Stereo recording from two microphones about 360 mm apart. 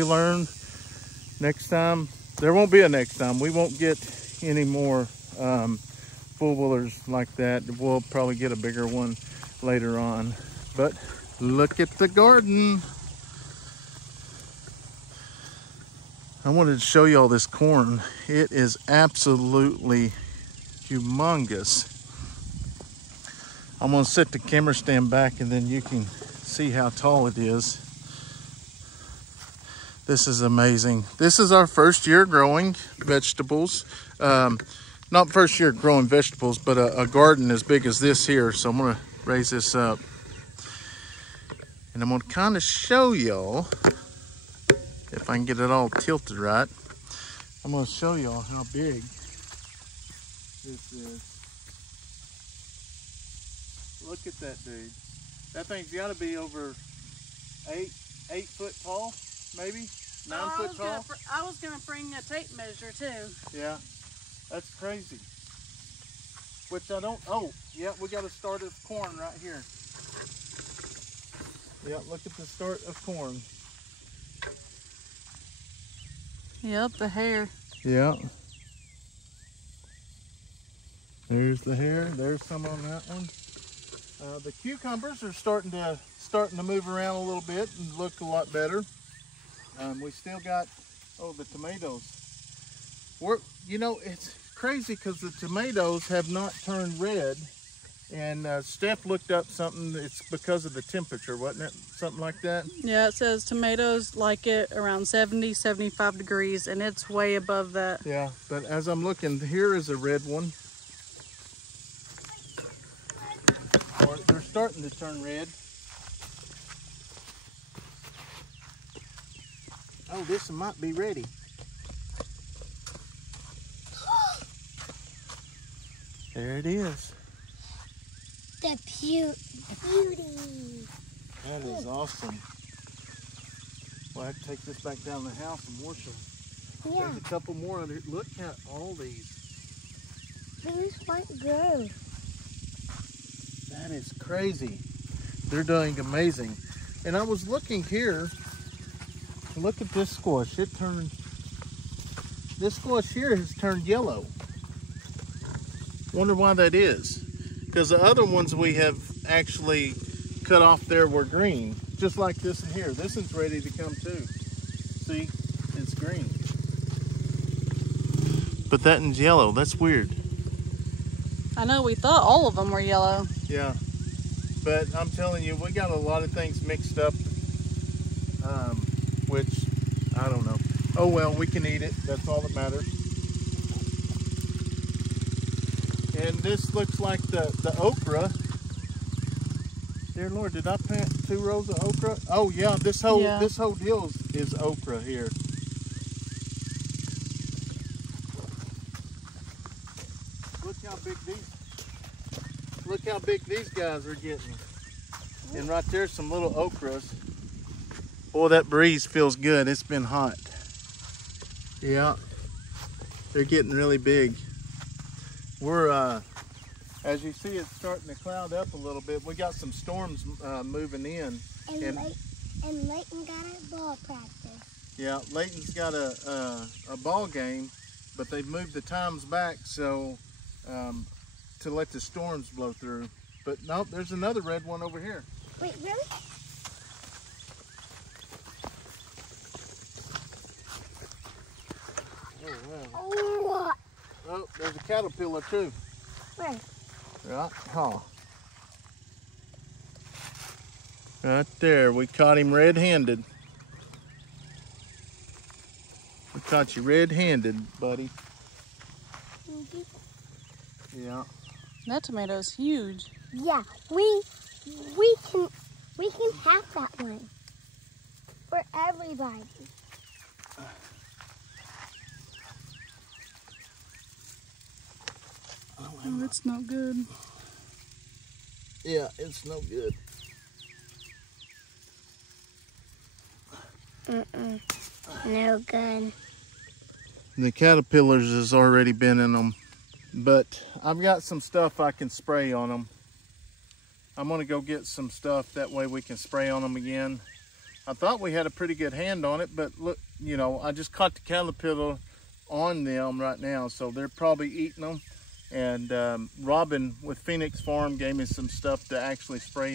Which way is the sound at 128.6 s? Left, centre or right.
Centre.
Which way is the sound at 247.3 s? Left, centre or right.
Centre.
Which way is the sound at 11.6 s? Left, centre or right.
Centre.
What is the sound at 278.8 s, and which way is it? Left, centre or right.
Speech, centre.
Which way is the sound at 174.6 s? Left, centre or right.
Centre.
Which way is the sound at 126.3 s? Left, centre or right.
Centre.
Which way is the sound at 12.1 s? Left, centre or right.
Left.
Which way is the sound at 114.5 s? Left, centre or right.
Centre.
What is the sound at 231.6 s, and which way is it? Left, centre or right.
Speech, centre.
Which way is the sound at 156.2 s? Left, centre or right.
Right.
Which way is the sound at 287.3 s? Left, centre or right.
Centre.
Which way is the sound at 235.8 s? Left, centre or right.
Right.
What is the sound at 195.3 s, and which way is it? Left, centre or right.
Vehicle, centre.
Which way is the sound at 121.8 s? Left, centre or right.
Centre.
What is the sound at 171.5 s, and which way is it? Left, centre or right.
Speech, centre.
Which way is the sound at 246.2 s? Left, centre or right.
Centre.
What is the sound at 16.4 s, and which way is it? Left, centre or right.
Speech, right.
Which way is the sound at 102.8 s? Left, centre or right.
Centre.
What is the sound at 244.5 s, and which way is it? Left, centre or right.
Speech, centre.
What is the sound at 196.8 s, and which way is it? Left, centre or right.
Vehicle, left.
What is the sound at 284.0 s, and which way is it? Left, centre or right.
Speech, right.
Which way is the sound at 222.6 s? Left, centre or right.
Centre.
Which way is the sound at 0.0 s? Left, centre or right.
Centre.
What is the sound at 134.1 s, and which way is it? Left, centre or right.
Speech, centre.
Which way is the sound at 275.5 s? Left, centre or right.
Centre.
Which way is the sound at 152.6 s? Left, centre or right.
Centre.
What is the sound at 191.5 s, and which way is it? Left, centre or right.
Speech, centre.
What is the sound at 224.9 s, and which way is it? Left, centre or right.
Speech, centre.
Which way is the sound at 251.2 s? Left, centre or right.
Right.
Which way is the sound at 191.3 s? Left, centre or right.
Centre.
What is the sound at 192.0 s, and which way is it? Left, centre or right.
Speech, centre.